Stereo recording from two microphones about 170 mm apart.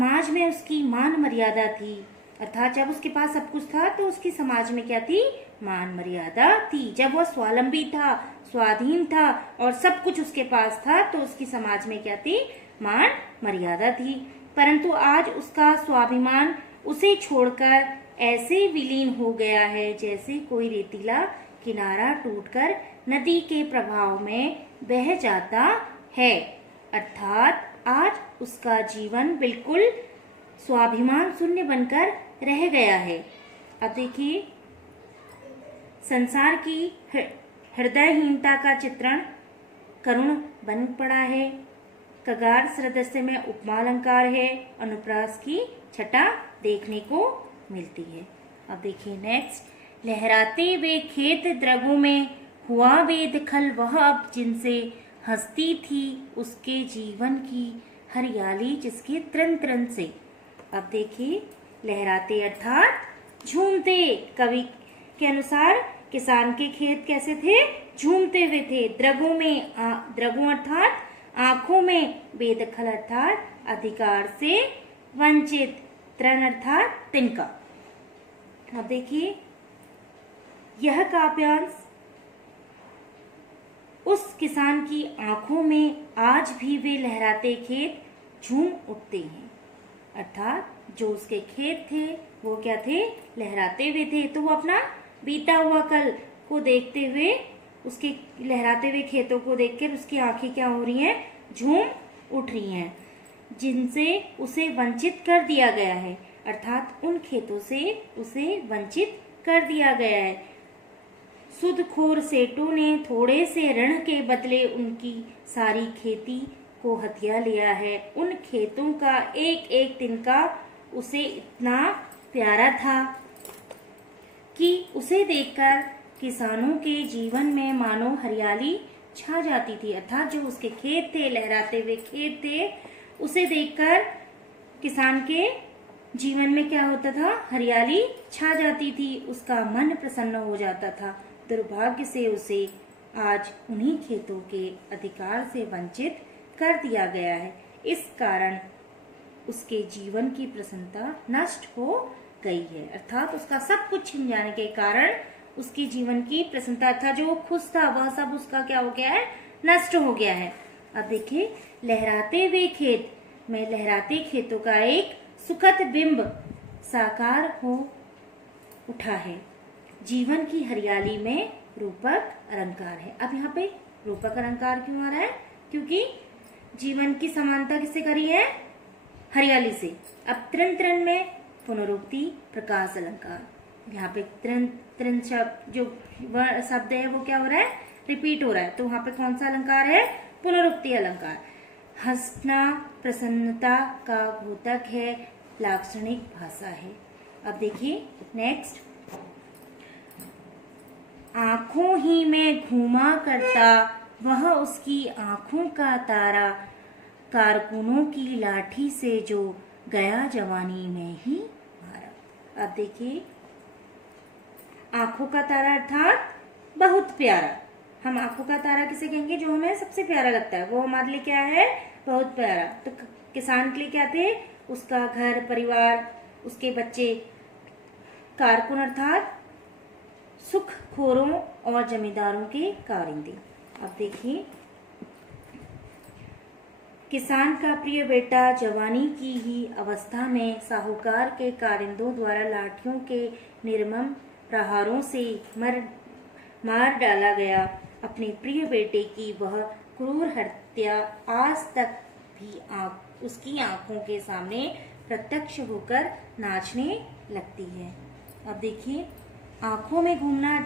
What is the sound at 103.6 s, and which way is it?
A woman's voice, 45° right (ahead or behind).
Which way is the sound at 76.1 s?
45° right (ahead or behind).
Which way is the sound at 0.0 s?
55° right (ahead or behind).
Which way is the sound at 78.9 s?
45° right (ahead or behind).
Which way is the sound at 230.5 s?
45° right (ahead or behind).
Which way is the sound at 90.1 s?
45° right (ahead or behind).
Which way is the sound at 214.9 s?
45° right (ahead or behind).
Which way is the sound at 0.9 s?
50° right (ahead or behind).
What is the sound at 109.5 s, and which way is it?
A woman's voice, 50° right (ahead or behind).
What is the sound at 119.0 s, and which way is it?
A woman's voice, 45° right (ahead or behind).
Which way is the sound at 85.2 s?
50° right (ahead or behind).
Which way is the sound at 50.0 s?
55° right (ahead or behind).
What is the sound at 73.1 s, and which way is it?
A woman's voice, 45° right (ahead or behind).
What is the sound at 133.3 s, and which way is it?
A woman's voice, 45° right (ahead or behind).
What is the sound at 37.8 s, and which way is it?
A woman's voice, 50° right (ahead or behind).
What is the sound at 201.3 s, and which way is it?
Speech, 50° right (ahead or behind).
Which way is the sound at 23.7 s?
50° right (ahead or behind).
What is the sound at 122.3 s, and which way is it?
A woman's voice, 40° right (ahead or behind).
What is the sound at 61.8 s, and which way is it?
A woman's voice, 45° right (ahead or behind).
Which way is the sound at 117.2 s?
50° right (ahead or behind).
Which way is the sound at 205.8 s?
50° right (ahead or behind).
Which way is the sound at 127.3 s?
35° right (ahead or behind).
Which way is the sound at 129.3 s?
45° right (ahead or behind).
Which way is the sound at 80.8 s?
40° right (ahead or behind).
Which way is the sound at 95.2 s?
50° right (ahead or behind).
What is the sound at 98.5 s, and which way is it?
A woman's voice, 50° right (ahead or behind).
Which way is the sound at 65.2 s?
40° right (ahead or behind).